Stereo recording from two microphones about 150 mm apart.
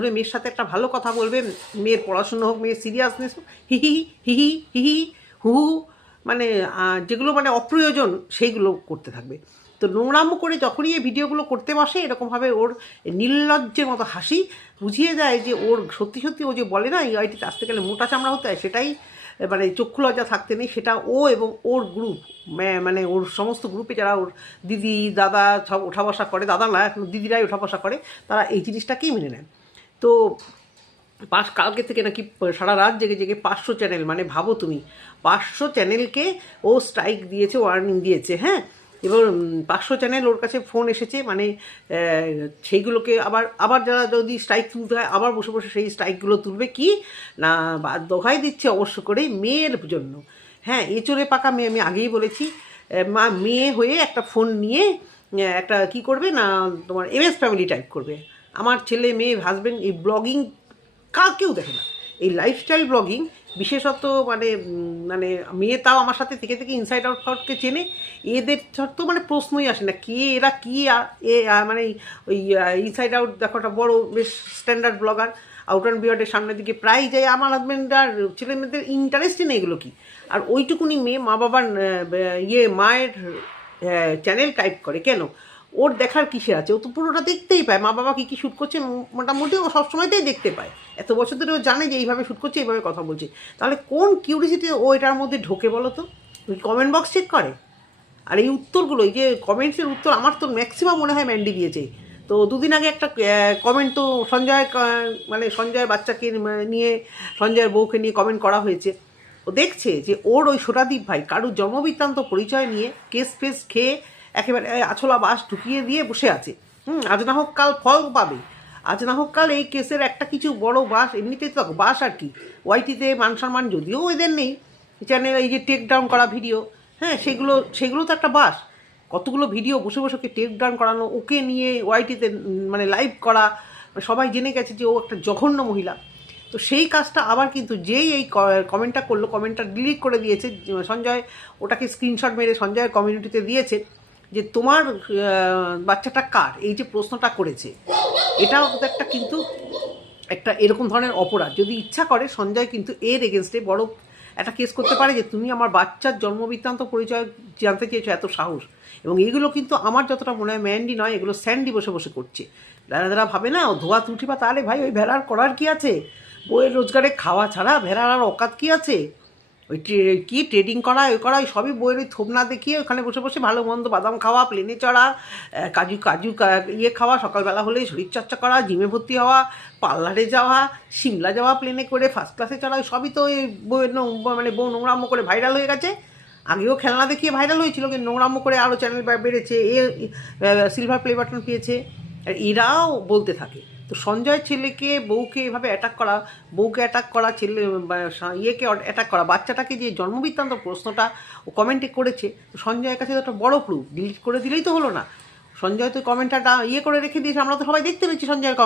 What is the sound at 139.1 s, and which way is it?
Speech, 10° left (ahead or behind).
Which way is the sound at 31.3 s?
10° left (ahead or behind).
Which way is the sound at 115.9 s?
15° left (ahead or behind).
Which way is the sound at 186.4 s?
10° left (ahead or behind).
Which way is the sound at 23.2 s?
20° left (ahead or behind).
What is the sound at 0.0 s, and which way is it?
Speech, 10° left (ahead or behind).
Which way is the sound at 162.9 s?
10° left (ahead or behind).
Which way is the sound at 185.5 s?
15° left (ahead or behind).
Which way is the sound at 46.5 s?
10° left (ahead or behind).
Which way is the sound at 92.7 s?
15° left (ahead or behind).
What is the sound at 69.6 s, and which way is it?
Speech, 10° left (ahead or behind).